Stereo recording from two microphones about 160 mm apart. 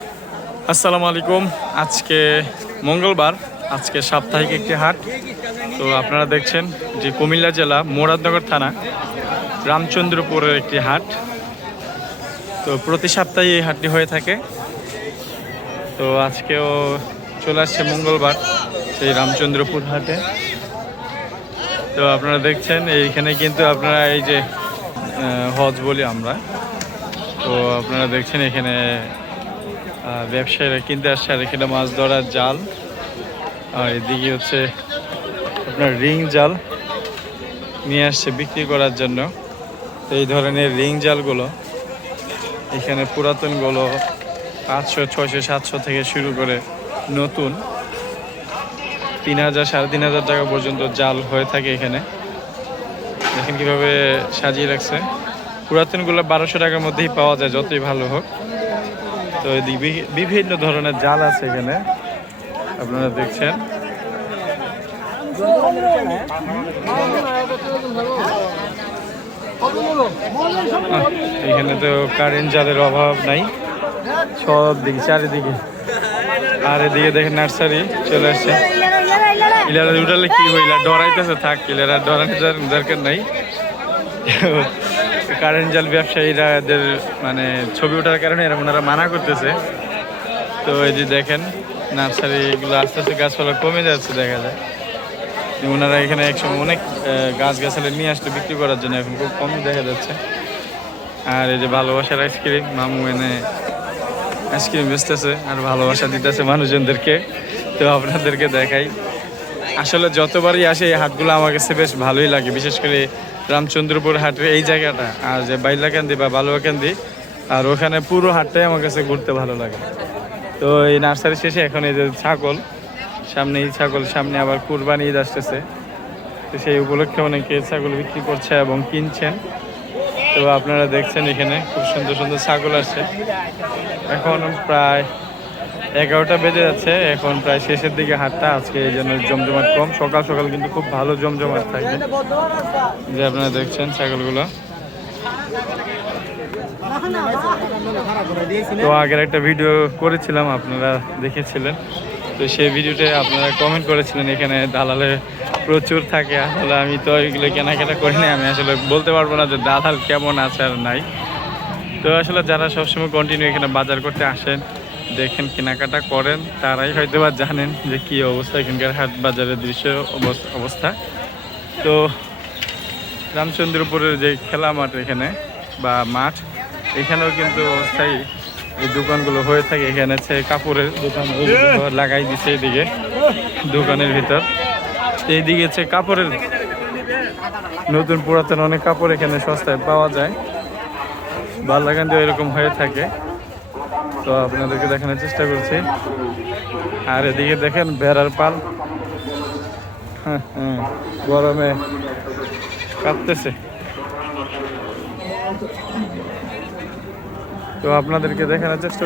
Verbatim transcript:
আসসালামু আলাইকুম। আজকে মঙ্গলবার, আজকে সাপ্তাহিক একটি হাট। তো আপনারা দেখছেন যে কুমিল্লা জেলা মুরাদনগর থানা রামচন্দ্রপুরের একটি হাট। তো প্রতি সপ্তাহে এই হাটটি হয়ে থাকে। তো আজকেও চলে আসছে মঙ্গলবার সেই রামচন্দ্রপুর হাটে। তো আপনারা দেখছেন এইখানে কিন্তু আপনারা এই যে হজ বলি আমরা, তো আপনারা দেখছেন এখানে ব্যবসায়ীরা কিনতে আসছে। আর এখানে মাছ ধরার জাল, আর এদিকে হচ্ছে আপনার রিং জাল নিয়ে আসছে বিক্রি করার জন্য। তো এই ধরনের রিং জালগুলো এখানে পুরাতনগুলো পাঁচশো ছয়শো সাতশো থেকে শুরু করে নতুন তিন হাজার সাড়ে তিন হাজার টাকা পর্যন্ত জাল হয়ে থাকে এখানে। দেখেন কীভাবে সাজিয়ে রাখছে। পুরাতনগুলো বারোশো টাকার মধ্যেই পাওয়া যায় যতই ভালো হোক। তো এদিকে বিভিন্ন ধরনের জাল আছে এখানে, আপনারা দেখছেন। এখানে তো কারেন্ট জালের অভাব নাই সব দিকে চারিদিকে। আর এদিকে দেখেন নার্সারি চলে আসছে। ইলারা উঠালে কি হইলা ডরাইতেছে, থাক ইলারা ডরানোর দরকার নাই। কারেন্ট জাল ব্যবসায়ীরা এদের মানে ছবি ওঠার কারণে এরা ওনারা মানা করতেছে। তো এই যে দেখেন নার্সারি এগুলো আস্তে আস্তে গাছপালা কমে যাচ্ছে দেখা যায়। ওনারা এখানে একসময় অনেক গাছ গাছালি নিয়ে আসতে বিক্রি করার জন্য, এখন খুব কমই দেখা যাচ্ছে। আর এই যে ভালোবাসার আইসক্রিম, মামু এনে আইসক্রিম বেচতেছে আর ভালোবাসা দিতেছে মানুষজনদেরকে। তো আপনাদেরকে দেখাই, আসলে যতবারই আসে এই হাটগুলো আমার কাছে বেশ ভালোই লাগে, বিশেষ করে রামচন্দ্রপুর হাটের এই জায়গাটা। আর যে বাইলাকান্দি বা বালুয়াকান্দি, আর ওখানে পুরো হাটটাই আমার কাছে ঘুরতে ভালো লাগে। তো এই নার্সারি শেষে এখন এই যে ছাগল, সামনে এই ছাগল, সামনে আবার কুরবানি ঈদ আসতেছে। তো সেই উপলক্ষে অনেকে ছাগল বিক্রি করছে এবং কিনছেন। তো আপনারা দেখছেন এখানে খুব সুন্দর সুন্দর ছাগল আসছে। এখন প্রায় এগারোটা বেজে যাচ্ছে, এখন প্রায় শেষের দিকে হাটটা। আজকে এই জন্য জমজমাট কম, সকাল সকাল কিন্তু খুব ভালো জমজমাট থাকে। যে আপনারা দেখছেন ছাগলগুলো। তো আগের একটা ভিডিও করেছিলাম, আপনারা দেখেছিলেন। তো সেই ভিডিওতে আপনারা কমেন্ট করেছিলেন এখানে দালালে প্রচুর থাকে। আসলে আমি তো এগুলো কেনাকাটা করি না, আমি আসলে বলতে পারবো না যে দালাল কেমন আছে আর নাই। তো আসলে যারা সবসময় কন্টিনিউ এখানে বাজার করতে আসেন, দেখেন কেনাকাটা করেন, তারাই হয়তো বা জানেন যে কী অবস্থা এখানকার হাট বাজারের দৃশ্য অবস্থা। তো রামচন্দ্রপুরের যে খেলা মাঠ এখানে বা মাঠ, এখানেও কিন্তু অবস্থায় এই দোকানগুলো হয়ে থাকে। এখানে হচ্ছে কাপড়ের দোকান লাগাই দিচ্ছে এদিকে দোকানের ভিতর। এইদিকে হচ্ছে কাপড়ের নতুন পুরাতন অনেক কাপড় এখানে সস্তায় পাওয়া যায়। বালুয়াকান্দিও এরকম হয়ে থাকে। তো আপনাদেরকে দেখানোর চেষ্টা করছি। আর এদিকে দেখেন ভেড়ার পাল, হ্যাঁ হ্যাঁ গরমে কাঁপতেছে। তো আপনাদেরকে দেখানোর চেষ্টা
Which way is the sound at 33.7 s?
10° right (ahead or behind).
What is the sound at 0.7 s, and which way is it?
Speech, centre (ahead or behind).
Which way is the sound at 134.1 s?
15° right (ahead or behind).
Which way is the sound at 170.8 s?
10° right (ahead or behind).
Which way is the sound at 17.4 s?
15° right (ahead or behind).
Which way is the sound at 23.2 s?
10° right (ahead or behind).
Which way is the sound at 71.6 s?
20° right (ahead or behind).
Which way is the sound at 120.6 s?
35° right (ahead or behind).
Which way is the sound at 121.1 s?
20° right (ahead or behind).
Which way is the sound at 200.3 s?
20° right (ahead or behind).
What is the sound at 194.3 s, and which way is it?
Speech, 20° right (ahead or behind).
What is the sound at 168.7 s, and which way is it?
A man's voice, 5° left (ahead or behind).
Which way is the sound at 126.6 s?
10° right (ahead or behind).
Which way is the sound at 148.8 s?
10° right (ahead or behind).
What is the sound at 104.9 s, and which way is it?
A man's voice, 20° right (ahead or behind).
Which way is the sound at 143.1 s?
10° right (ahead or behind).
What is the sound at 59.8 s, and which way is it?
Speech, 5° right (ahead or behind).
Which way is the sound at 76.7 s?
15° right (ahead or behind).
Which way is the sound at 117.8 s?
Centre (ahead or behind).